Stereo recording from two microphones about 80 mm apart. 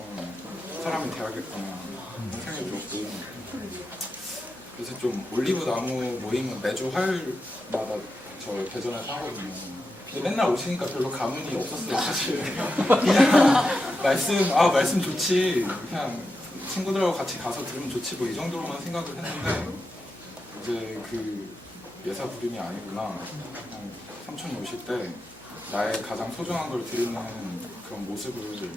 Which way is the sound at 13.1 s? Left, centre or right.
Centre.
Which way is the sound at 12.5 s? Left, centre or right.
Centre.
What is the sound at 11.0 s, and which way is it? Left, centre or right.
Speech, centre.